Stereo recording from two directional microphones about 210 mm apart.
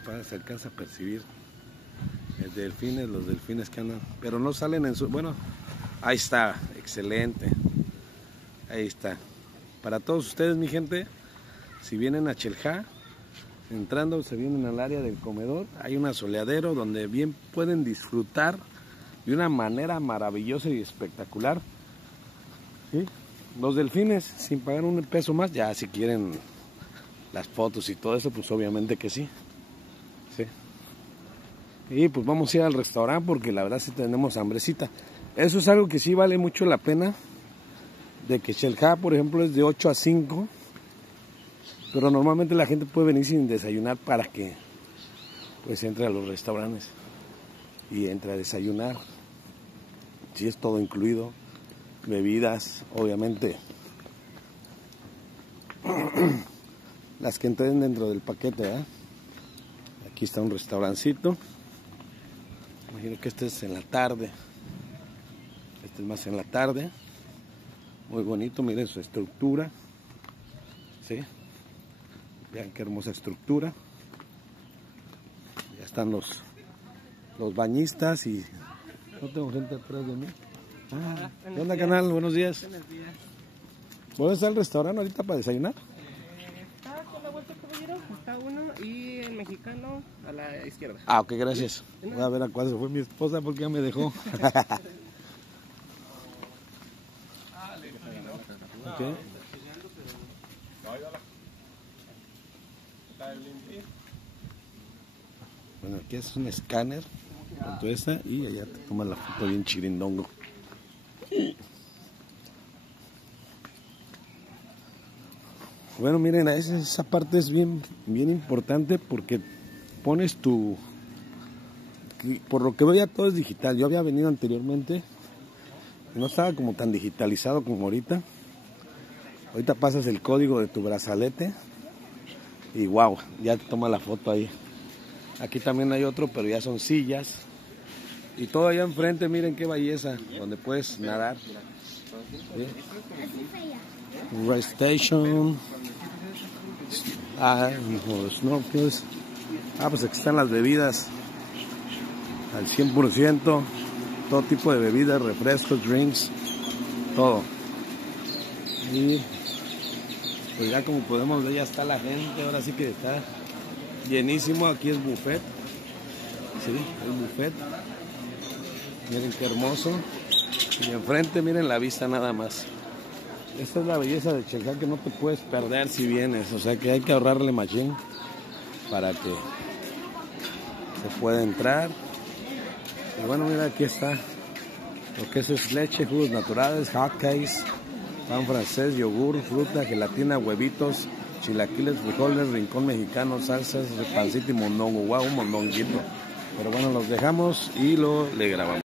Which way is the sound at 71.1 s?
5° right (ahead or behind).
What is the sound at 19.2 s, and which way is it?
Speech, 5° left (ahead or behind).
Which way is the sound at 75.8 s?
5° right (ahead or behind).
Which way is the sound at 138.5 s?
10° left (ahead or behind).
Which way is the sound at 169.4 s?
30° left (ahead or behind).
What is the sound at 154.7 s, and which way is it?
Speech, 10° left (ahead or behind).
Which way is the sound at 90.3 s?
50° right (ahead or behind).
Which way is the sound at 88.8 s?
50° right (ahead or behind).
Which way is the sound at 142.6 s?
25° left (ahead or behind).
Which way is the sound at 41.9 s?
10° left (ahead or behind).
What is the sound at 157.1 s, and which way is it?
Speech, 10° left (ahead or behind).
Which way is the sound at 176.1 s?
45° left (ahead or behind).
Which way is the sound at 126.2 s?
15° left (ahead or behind).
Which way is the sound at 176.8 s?
30° left (ahead or behind).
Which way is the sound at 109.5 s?
5° left (ahead or behind).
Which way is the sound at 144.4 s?
20° left (ahead or behind).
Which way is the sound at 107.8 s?
30° left (ahead or behind).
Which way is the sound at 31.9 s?
Centre (ahead or behind).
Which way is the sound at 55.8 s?
15° left (ahead or behind).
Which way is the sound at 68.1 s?
5° right (ahead or behind).